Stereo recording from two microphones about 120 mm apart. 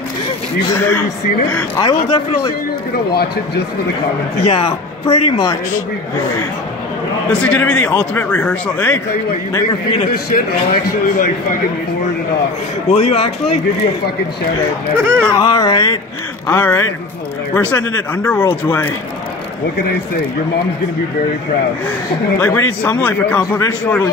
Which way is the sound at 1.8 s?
40° left (ahead or behind).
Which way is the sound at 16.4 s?
20° left (ahead or behind).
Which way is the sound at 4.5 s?
55° left (ahead or behind).